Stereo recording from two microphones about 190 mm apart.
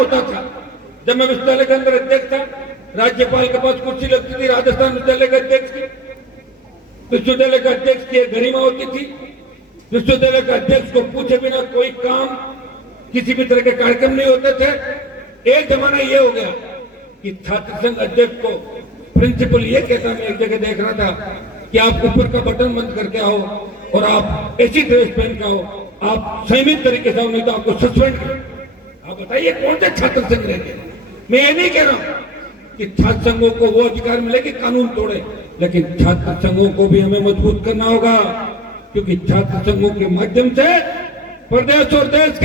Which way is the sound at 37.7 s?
50° right (ahead or behind).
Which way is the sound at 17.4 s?
50° right (ahead or behind).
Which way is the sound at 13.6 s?
50° right (ahead or behind).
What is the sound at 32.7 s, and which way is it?
A man's voice, 50° right (ahead or behind).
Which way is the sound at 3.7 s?
50° right (ahead or behind).